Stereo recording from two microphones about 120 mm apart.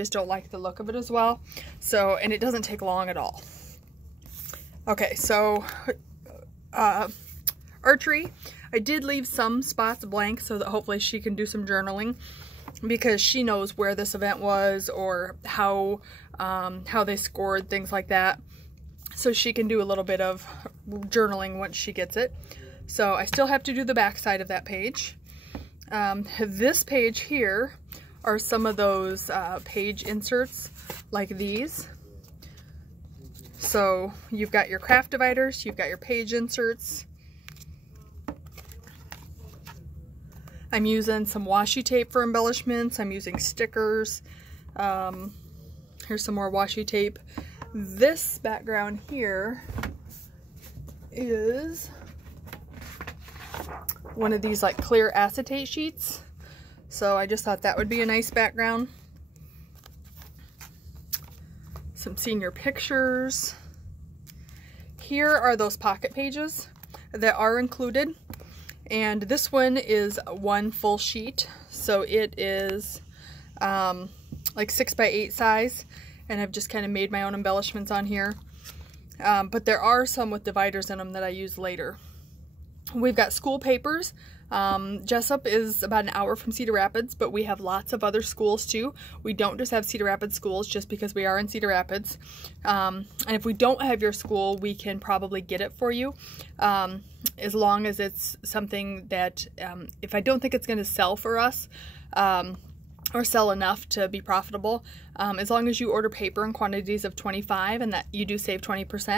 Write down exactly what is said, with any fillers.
just don't like the look of it as well. So, and it doesn't take long at all. Okay, so uh, archery, I did leave some spots blank so that hopefully she can do some journaling, because she knows where this event was or how um, how they scored, things like that. So she can do a little bit of journaling once she gets it. So I still have to do the back side of that page. Um, this page here are some of those uh, page inserts like these. So you've got your craft dividers, you've got your page inserts. I'm using some washi tape for embellishments. I'm using stickers. Um, here's some more washi tape. This background here is one of these like clear acetate sheets. So I just thought that would be a nice background. Some senior pictures. Here are those pocket pages that are included. And this one is one full sheet. So it is um, like six by eight size. And I've just kind of made my own embellishments on here. Um, but there are some with dividers in them that I use later. We've got school papers. Um, Jessup is about an hour from Cedar Rapids, but we have lots of other schools too. We don't just have Cedar Rapids schools just because we are in Cedar Rapids. Um, and if we don't have your school, we can probably get it for you. Um, as long as it's something that, um, if I don't think it's going to sell for us, um, or sell enough to be profitable, um, as long as you order paper in quantities of twenty-five and that you do save twenty percent.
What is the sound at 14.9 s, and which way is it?
Speech, 5° right (ahead or behind).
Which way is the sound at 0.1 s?
15° left (ahead or behind).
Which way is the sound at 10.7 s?
55° right (ahead or behind).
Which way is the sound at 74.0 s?
10° right (ahead or behind).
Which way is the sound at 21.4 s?
10° left (ahead or behind).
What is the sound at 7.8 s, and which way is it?
Speech, 5° left (ahead or behind).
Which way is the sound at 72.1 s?
65° right (ahead or behind).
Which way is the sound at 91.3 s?
55° right (ahead or behind).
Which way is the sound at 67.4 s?
Centre (ahead or behind).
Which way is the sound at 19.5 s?
10° left (ahead or behind).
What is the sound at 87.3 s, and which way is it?
Speech, 10° left (ahead or behind).